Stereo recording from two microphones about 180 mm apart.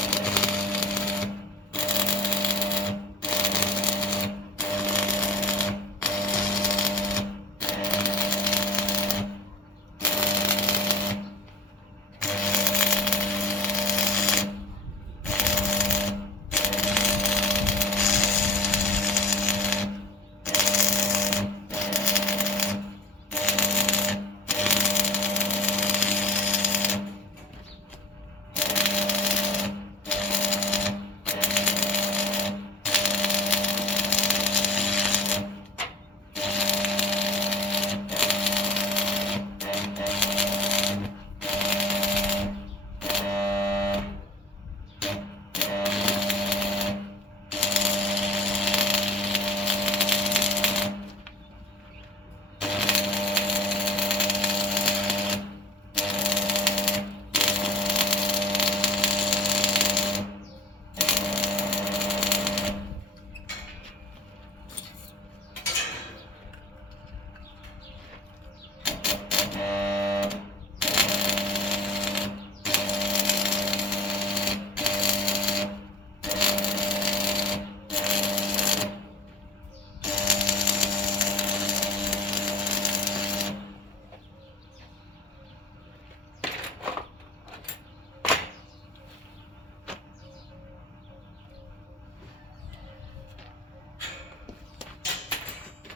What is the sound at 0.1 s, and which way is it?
Music, 5° left (ahead or behind).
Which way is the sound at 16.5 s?
Centre (ahead or behind).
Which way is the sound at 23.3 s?
15° left (ahead or behind).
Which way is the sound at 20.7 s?
15° left (ahead or behind).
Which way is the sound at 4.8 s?
10° left (ahead or behind).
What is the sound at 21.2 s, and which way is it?
Typewriter, 15° left (ahead or behind).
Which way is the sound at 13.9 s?
Centre (ahead or behind).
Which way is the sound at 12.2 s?
5° left (ahead or behind).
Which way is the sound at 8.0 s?
10° left (ahead or behind).